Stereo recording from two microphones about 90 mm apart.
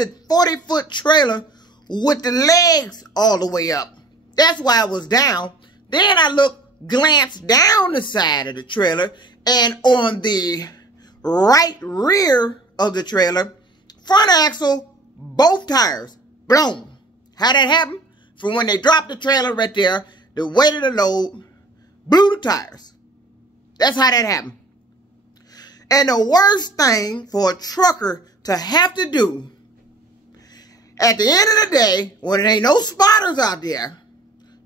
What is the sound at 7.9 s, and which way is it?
A woman's voice, 60° left (ahead or behind).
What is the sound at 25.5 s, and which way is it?
A woman's voice, 45° left (ahead or behind).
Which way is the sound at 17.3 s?
55° left (ahead or behind).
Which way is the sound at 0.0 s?
45° left (ahead or behind).